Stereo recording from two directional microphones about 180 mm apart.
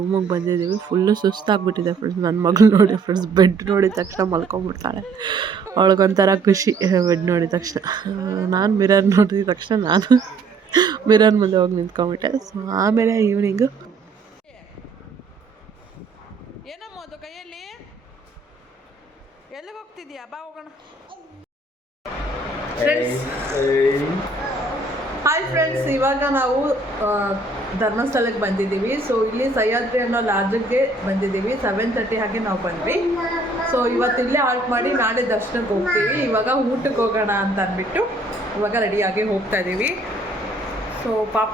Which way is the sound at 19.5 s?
Centre (ahead or behind).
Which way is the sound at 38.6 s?
15° right (ahead or behind).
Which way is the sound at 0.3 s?
20° right (ahead or behind).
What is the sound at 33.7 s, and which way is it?
A woman's voice, 15° right (ahead or behind).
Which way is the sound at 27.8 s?
15° right (ahead or behind).